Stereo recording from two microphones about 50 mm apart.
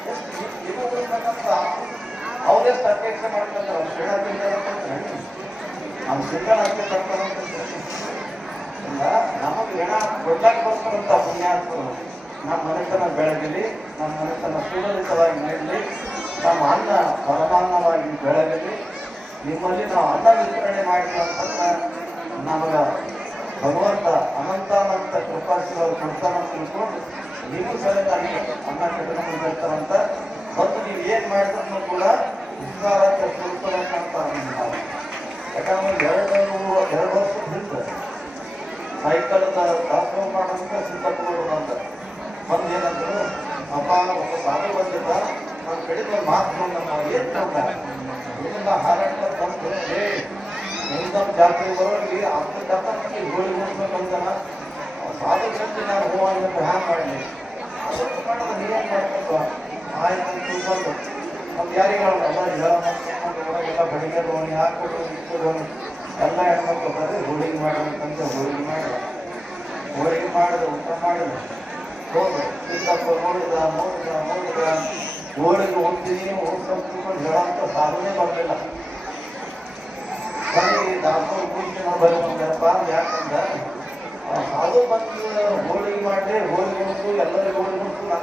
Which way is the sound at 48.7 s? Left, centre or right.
Centre.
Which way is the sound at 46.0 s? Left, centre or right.
Centre.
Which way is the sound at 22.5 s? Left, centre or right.
Centre.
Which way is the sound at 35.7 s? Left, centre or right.
Centre.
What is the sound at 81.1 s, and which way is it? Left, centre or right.
Speech, centre.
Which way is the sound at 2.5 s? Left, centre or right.
Centre.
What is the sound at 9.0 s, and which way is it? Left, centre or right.
Speech, centre.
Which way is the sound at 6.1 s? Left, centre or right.
Centre.